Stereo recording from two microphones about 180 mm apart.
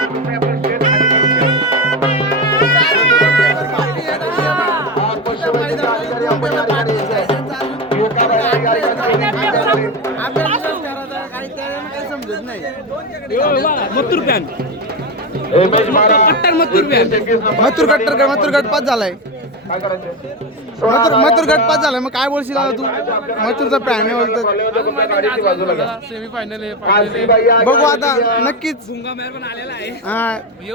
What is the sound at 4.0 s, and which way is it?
Music, 5° left (ahead or behind).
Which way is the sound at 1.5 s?
25° right (ahead or behind).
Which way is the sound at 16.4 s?
60° left (ahead or behind).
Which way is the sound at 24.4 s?
60° left (ahead or behind).